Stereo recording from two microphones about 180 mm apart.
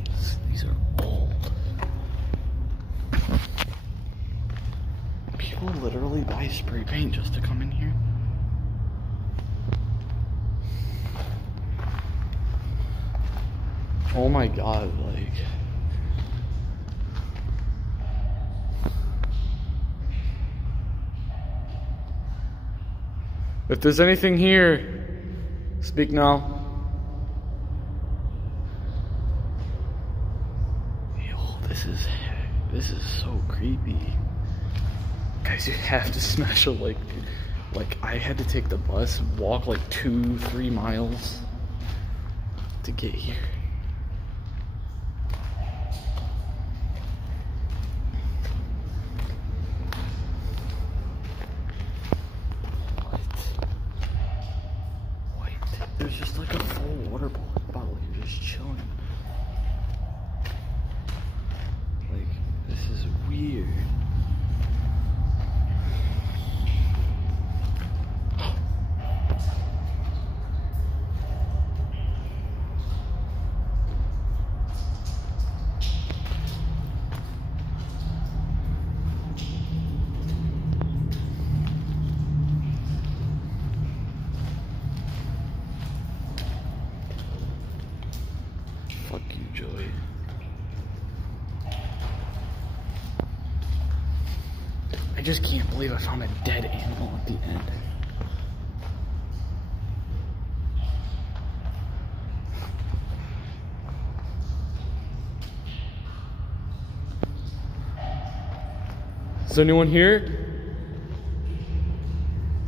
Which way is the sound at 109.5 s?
25° left (ahead or behind).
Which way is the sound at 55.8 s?
15° left (ahead or behind).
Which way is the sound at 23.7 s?
15° left (ahead or behind).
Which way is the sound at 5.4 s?
10° left (ahead or behind).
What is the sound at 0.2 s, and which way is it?
Whispering, 25° right (ahead or behind).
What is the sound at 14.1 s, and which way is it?
Speech, 20° left (ahead or behind).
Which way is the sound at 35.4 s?
15° left (ahead or behind).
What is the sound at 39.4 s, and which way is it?
Speech, 5° left (ahead or behind).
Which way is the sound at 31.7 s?
10° left (ahead or behind).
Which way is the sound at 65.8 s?
15° left (ahead or behind).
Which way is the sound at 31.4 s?
25° left (ahead or behind).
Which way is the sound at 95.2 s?
25° left (ahead or behind).